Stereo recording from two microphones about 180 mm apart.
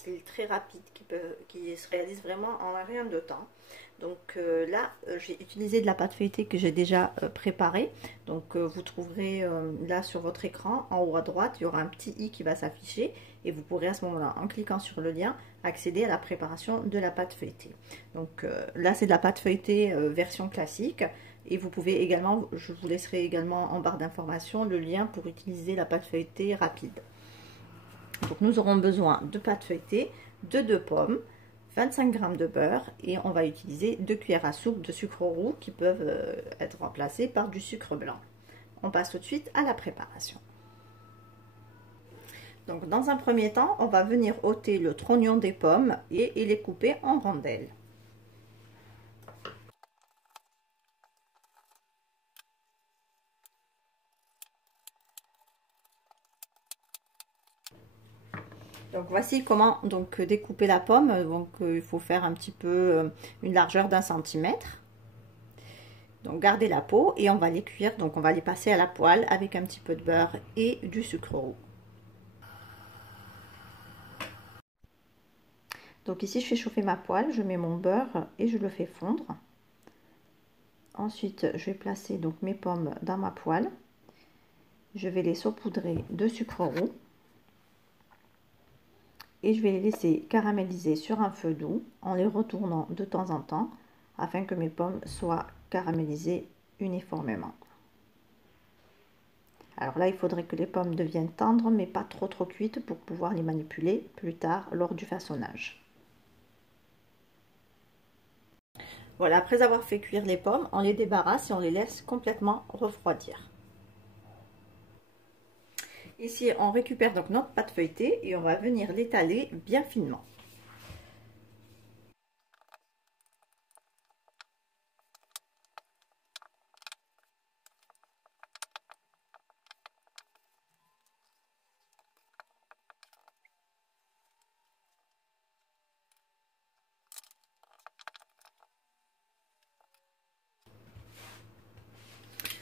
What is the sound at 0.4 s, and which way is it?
Speech, 50° right (ahead or behind).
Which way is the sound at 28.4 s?
60° right (ahead or behind).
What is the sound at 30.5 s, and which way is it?
Speech, 45° right (ahead or behind).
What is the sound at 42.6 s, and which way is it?
Speech, 55° right (ahead or behind).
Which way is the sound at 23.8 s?
45° right (ahead or behind).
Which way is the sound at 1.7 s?
55° right (ahead or behind).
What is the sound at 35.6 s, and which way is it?
Speech, 45° right (ahead or behind).